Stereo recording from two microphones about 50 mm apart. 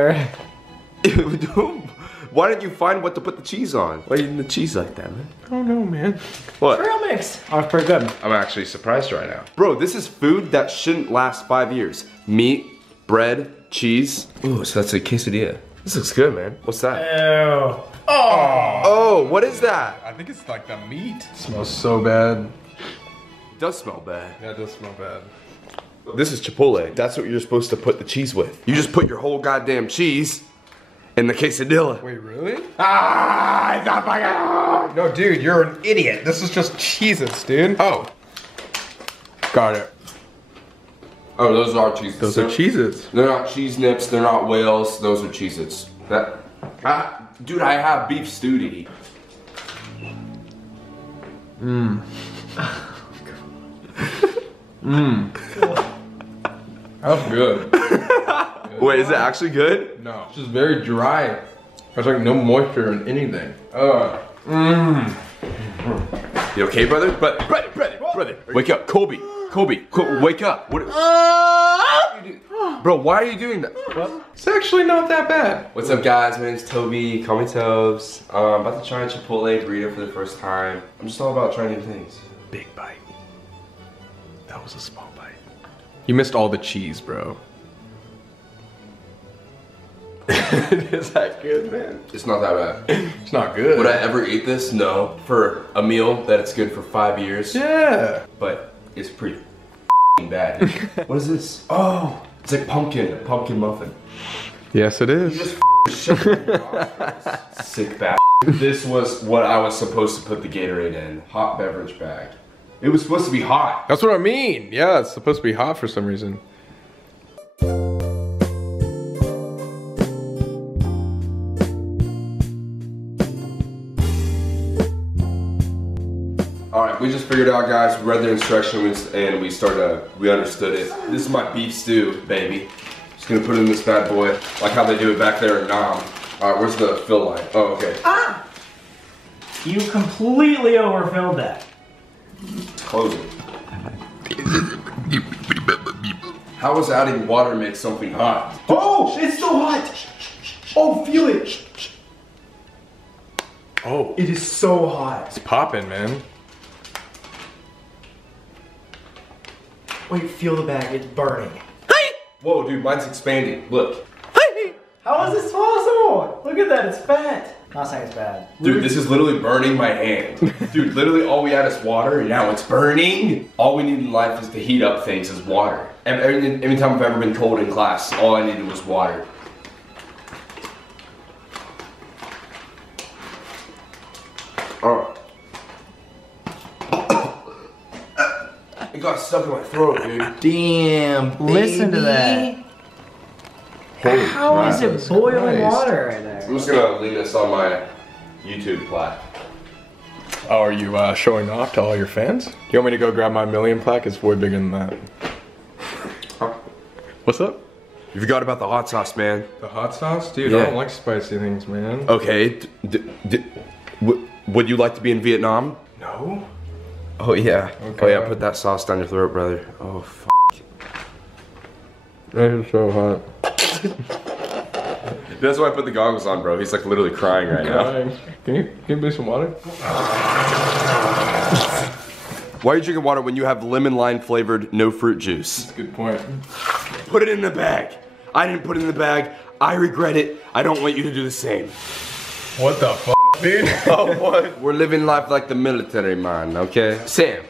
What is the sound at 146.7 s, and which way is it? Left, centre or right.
Speech, centre.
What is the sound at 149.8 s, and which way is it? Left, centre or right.
Speech, centre.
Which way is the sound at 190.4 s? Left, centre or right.
Centre.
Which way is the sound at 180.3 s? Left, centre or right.
Centre.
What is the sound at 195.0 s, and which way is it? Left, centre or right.
Speech, centre.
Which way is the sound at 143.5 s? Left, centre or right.
Centre.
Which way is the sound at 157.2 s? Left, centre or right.
Centre.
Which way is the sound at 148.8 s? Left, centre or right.
Centre.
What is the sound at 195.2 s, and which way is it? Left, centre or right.
Speech, centre.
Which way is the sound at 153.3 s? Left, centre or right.
Centre.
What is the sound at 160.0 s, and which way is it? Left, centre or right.
A man's voice, centre.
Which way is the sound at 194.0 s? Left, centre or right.
Centre.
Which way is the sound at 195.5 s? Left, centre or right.
Centre.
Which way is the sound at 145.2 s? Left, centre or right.
Centre.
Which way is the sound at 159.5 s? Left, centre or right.
Centre.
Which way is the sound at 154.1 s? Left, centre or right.
Centre.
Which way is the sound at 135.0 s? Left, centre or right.
Centre.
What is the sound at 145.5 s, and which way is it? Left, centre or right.
Music, centre.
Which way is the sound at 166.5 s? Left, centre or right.
Centre.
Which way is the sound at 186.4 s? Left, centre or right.
Centre.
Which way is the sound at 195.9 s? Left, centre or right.
Centre.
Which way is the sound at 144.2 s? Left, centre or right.
Right.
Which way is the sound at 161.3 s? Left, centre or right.
Centre.